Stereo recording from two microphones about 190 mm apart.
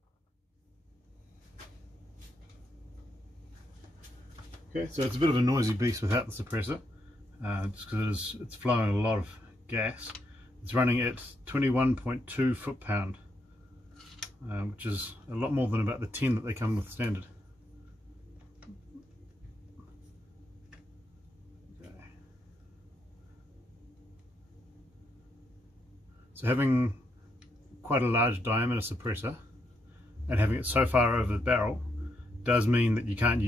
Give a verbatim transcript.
Okay, so it's a bit of a noisy beast without the suppressor, uh, just because it is, it's flowing a lot of gas. It's running at twenty-one point two foot-pound, uh, which is a lot more than about the ten that they come with standard. Okay. So having quite a large diameter suppressor and having it so far over the barrel does mean that you can't use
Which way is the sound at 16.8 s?
10° right (ahead or behind).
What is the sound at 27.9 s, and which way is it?
Speech, 10° right (ahead or behind).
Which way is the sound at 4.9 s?
25° right (ahead or behind).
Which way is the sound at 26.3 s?
10° right (ahead or behind).